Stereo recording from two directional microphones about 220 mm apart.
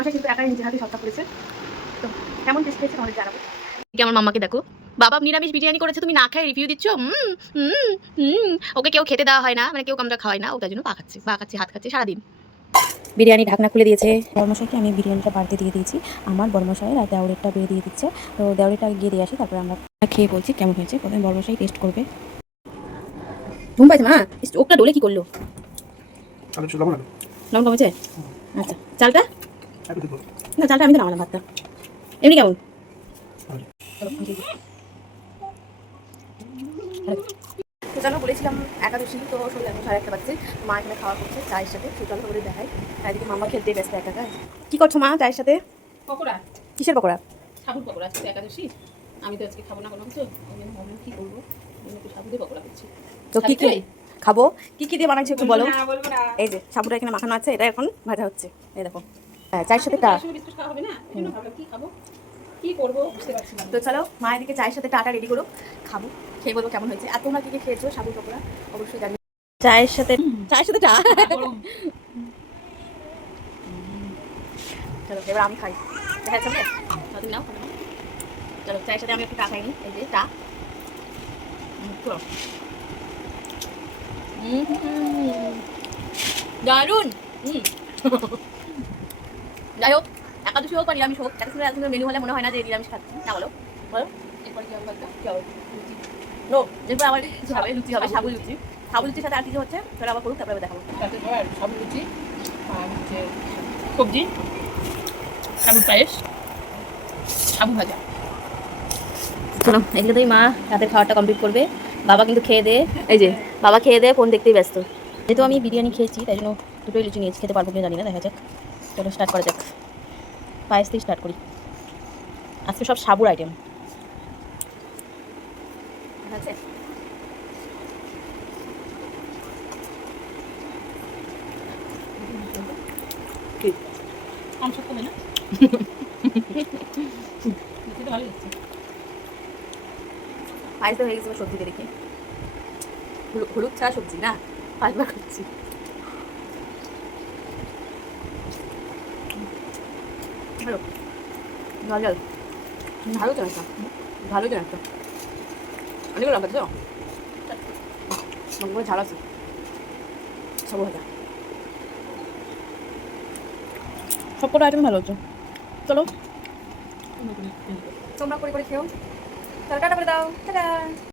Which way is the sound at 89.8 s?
15° right (ahead or behind).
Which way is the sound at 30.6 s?
15° right (ahead or behind).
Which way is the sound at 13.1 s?
25° right (ahead or behind).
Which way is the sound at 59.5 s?
10° right (ahead or behind).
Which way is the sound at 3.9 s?
5° left (ahead or behind).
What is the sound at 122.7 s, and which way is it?
A woman's voice, centre (ahead or behind).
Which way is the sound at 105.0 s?
55° right (ahead or behind).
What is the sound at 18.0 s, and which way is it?
Speech, 20° left (ahead or behind).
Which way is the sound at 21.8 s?
40° left (ahead or behind).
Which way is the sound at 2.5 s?
10° right (ahead or behind).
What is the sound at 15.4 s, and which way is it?
Speech, 25° left (ahead or behind).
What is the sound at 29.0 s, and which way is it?
Speech, 25° right (ahead or behind).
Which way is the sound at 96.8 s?
15° right (ahead or behind).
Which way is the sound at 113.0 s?
5° right (ahead or behind).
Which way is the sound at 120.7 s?
Centre (ahead or behind).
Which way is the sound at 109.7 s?
15° right (ahead or behind).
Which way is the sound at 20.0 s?
50° left (ahead or behind).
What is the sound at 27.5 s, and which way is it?
Speech, 25° right (ahead or behind).